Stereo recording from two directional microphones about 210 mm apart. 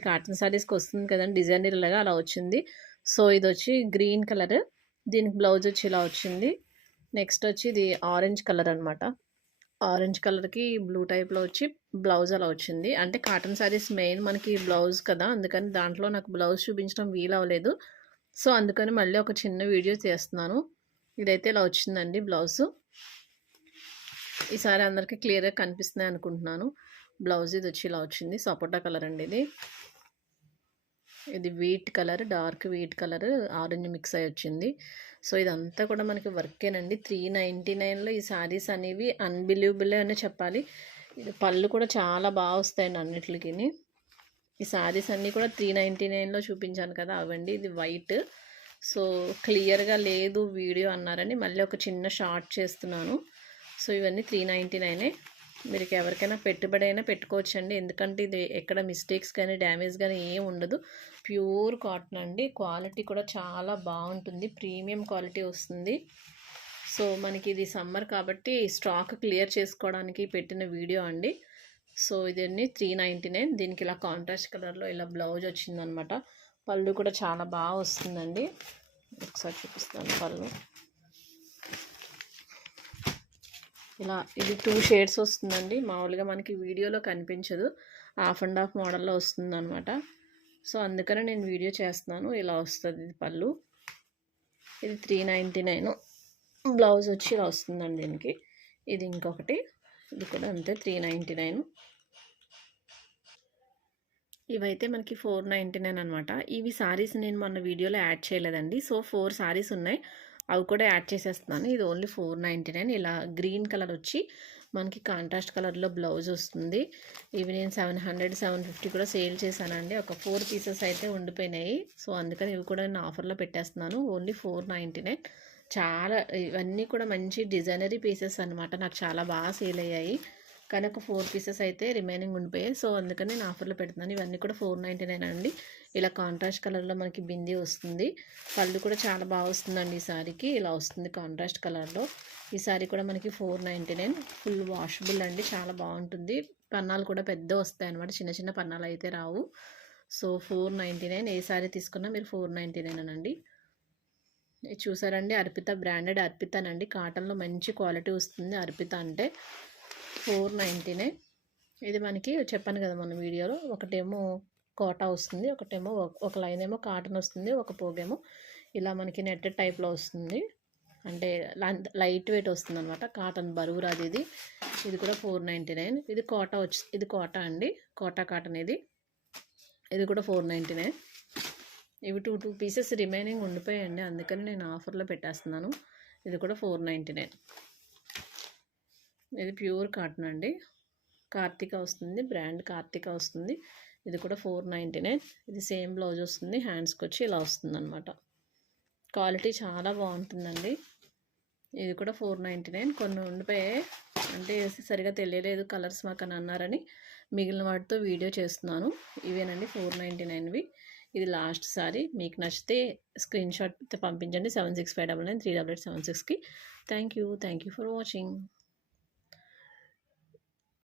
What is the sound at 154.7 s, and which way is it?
A woman's voice, 45° right (ahead or behind).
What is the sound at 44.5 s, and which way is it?
Speech, 30° right (ahead or behind).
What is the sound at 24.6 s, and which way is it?
Speech, 35° right (ahead or behind).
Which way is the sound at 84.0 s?
15° right (ahead or behind).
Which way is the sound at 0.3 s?
25° right (ahead or behind).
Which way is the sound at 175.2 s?
40° right (ahead or behind).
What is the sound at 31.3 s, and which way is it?
A woman's voice, 35° right (ahead or behind).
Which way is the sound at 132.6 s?
40° right (ahead or behind).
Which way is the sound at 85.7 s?
30° right (ahead or behind).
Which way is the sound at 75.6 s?
25° right (ahead or behind).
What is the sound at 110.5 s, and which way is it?
Speech, 35° right (ahead or behind).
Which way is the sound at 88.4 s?
35° right (ahead or behind).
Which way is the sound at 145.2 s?
40° right (ahead or behind).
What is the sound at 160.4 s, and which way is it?
A woman's voice, 40° right (ahead or behind).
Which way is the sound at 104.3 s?
35° right (ahead or behind).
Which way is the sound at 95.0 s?
30° right (ahead or behind).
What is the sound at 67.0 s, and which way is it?
Speech, 25° right (ahead or behind).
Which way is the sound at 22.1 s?
35° right (ahead or behind).